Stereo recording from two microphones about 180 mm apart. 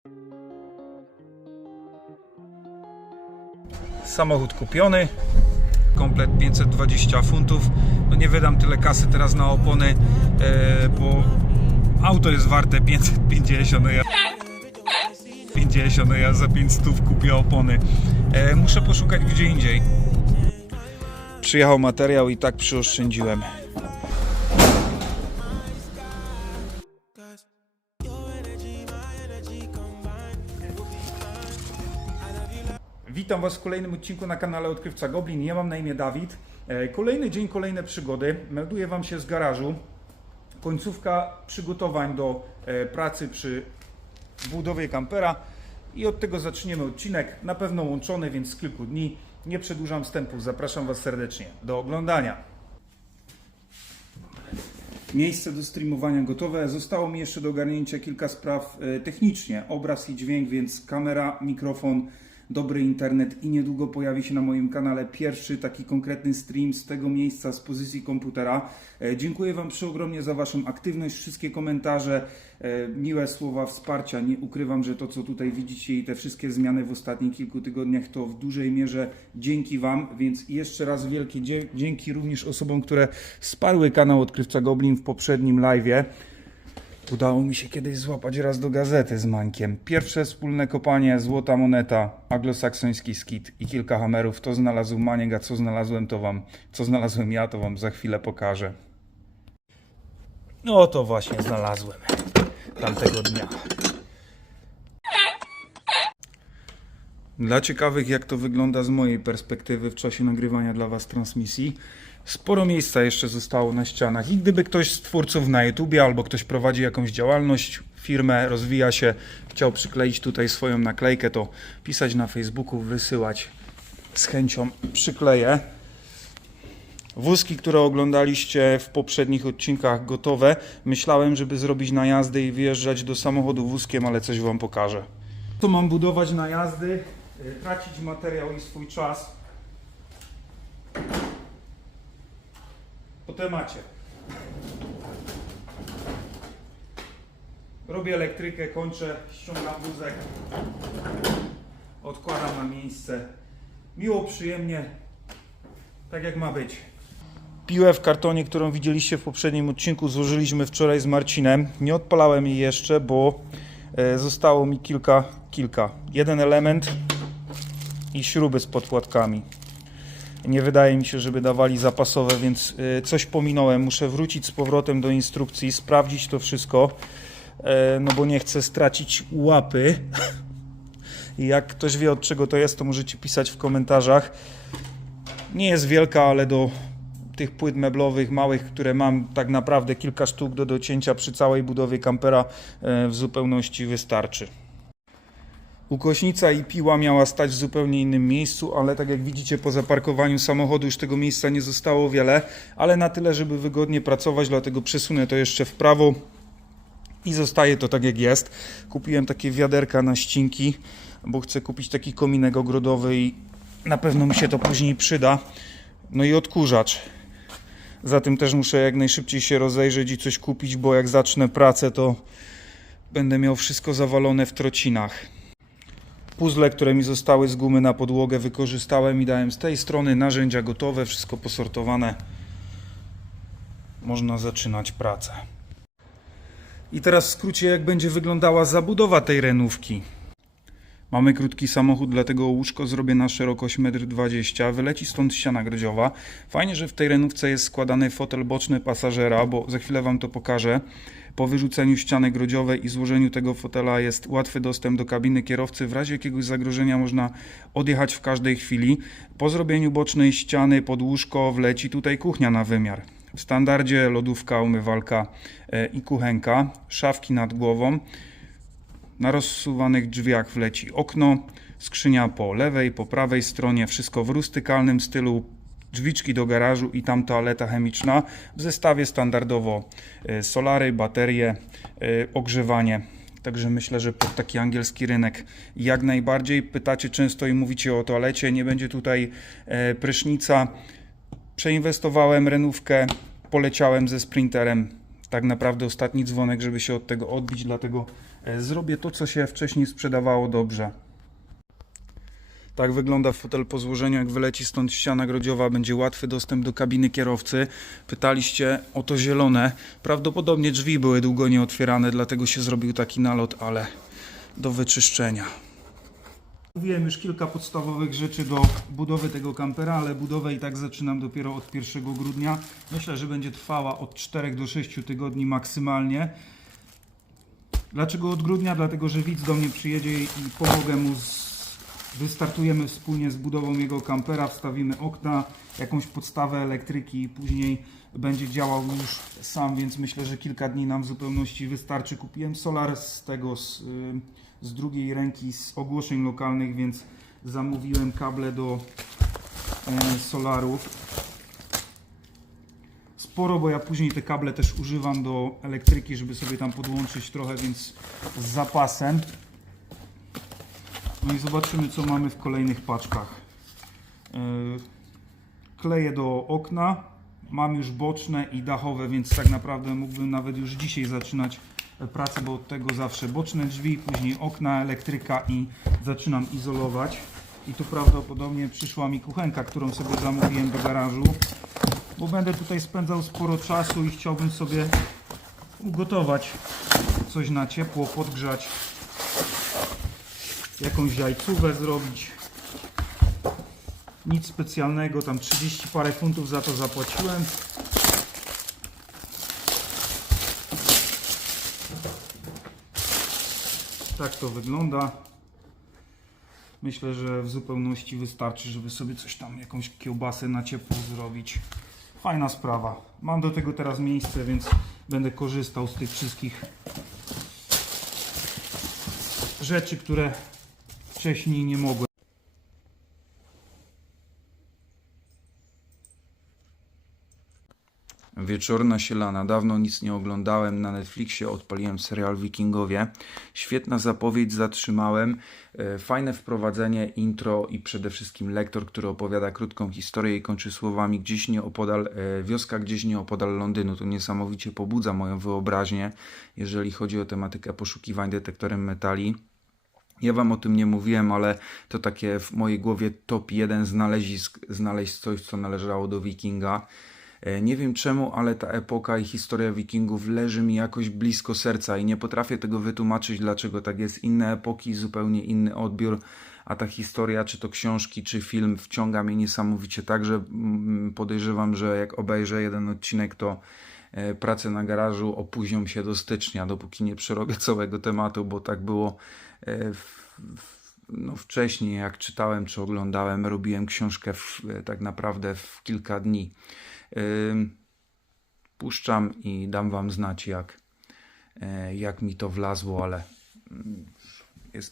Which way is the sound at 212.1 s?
Centre (ahead or behind).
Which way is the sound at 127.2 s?
Centre (ahead or behind).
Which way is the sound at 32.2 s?
Centre (ahead or behind).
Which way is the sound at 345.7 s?
10° left (ahead or behind).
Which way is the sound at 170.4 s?
5° right (ahead or behind).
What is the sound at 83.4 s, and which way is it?
Speech, 40° right (ahead or behind).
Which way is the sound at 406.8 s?
5° left (ahead or behind).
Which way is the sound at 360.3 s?
Centre (ahead or behind).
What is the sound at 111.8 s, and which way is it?
Speech, 10° left (ahead or behind).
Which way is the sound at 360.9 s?
Centre (ahead or behind).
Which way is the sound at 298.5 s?
35° left (ahead or behind).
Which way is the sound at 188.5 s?
Centre (ahead or behind).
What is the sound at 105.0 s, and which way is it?
Wail, centre (ahead or behind).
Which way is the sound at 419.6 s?
Centre (ahead or behind).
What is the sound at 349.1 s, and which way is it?
Speech, 10° left (ahead or behind).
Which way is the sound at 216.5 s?
Centre (ahead or behind).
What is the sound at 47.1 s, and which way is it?
Speech, 10° right (ahead or behind).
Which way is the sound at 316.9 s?
5° left (ahead or behind).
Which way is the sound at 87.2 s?
5° right (ahead or behind).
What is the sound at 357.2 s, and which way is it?
Speech, centre (ahead or behind).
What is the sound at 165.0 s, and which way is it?
A man's voice, 5° right (ahead or behind).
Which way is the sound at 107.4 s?
5° right (ahead or behind).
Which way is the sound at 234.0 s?
5° left (ahead or behind).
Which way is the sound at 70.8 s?
15° right (ahead or behind).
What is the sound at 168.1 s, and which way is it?
A man's voice, 5° right (ahead or behind).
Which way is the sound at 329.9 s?
5° left (ahead or behind).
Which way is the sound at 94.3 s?
5° right (ahead or behind).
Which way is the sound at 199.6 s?
10° right (ahead or behind).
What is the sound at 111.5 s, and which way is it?
Speech, 25° left (ahead or behind).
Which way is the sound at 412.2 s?
10° left (ahead or behind).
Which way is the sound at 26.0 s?
Centre (ahead or behind).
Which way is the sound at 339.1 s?
20° left (ahead or behind).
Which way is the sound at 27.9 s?
Centre (ahead or behind).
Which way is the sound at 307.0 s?
10° right (ahead or behind).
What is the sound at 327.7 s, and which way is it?
Speech, 5° left (ahead or behind).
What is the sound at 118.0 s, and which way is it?
Speech, centre (ahead or behind).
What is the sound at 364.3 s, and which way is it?
Speech, 10° left (ahead or behind).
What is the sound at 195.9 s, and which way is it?
Speech, 15° left (ahead or behind).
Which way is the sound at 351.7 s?
15° right (ahead or behind).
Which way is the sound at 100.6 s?
Centre (ahead or behind).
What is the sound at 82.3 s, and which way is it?
Speech, 90° right.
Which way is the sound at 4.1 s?
5° left (ahead or behind).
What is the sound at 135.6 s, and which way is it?
Speech, 35° left (ahead or behind).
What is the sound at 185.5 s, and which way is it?
A man's voice, centre (ahead or behind).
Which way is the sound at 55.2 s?
15° right (ahead or behind).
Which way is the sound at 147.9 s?
5° right (ahead or behind).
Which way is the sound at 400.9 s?
Centre (ahead or behind).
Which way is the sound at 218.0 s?
10° right (ahead or behind).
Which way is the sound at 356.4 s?
10° right (ahead or behind).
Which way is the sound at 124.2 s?
10° left (ahead or behind).